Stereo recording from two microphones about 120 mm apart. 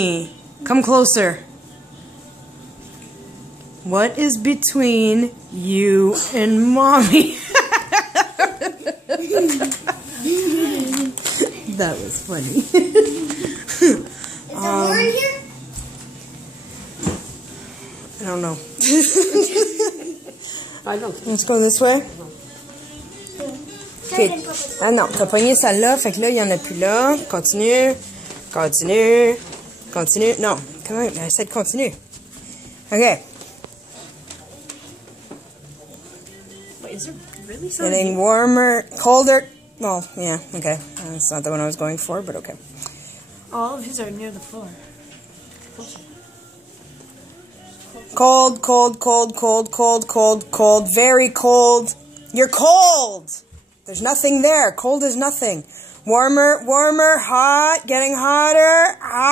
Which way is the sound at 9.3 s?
20° right (ahead or behind).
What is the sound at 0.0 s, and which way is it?
A woman's voice, 20° right (ahead or behind).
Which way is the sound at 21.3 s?
40° left (ahead or behind).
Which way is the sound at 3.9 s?
20° right (ahead or behind).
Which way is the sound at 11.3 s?
25° right (ahead or behind).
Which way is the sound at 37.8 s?
25° left (ahead or behind).